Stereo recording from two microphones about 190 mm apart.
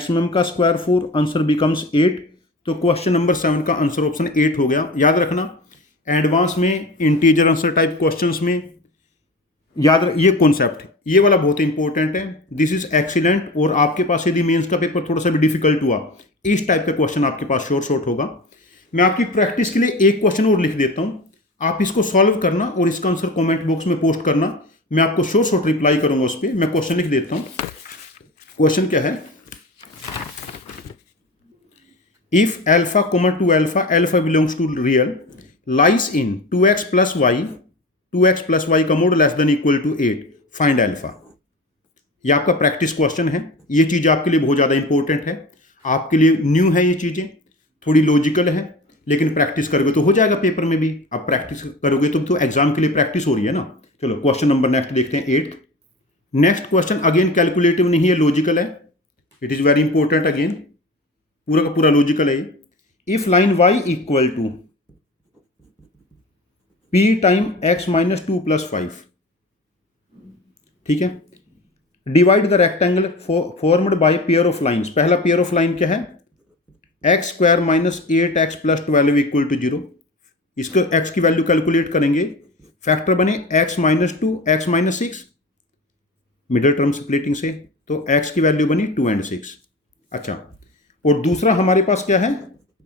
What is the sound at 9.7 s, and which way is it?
Speech, 20° left (ahead or behind).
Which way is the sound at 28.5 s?
45° left (ahead or behind).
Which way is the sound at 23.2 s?
40° left (ahead or behind).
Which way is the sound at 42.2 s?
40° left (ahead or behind).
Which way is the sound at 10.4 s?
50° left (ahead or behind).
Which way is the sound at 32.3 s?
40° left (ahead or behind).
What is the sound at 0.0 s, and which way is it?
Speech, 25° left (ahead or behind).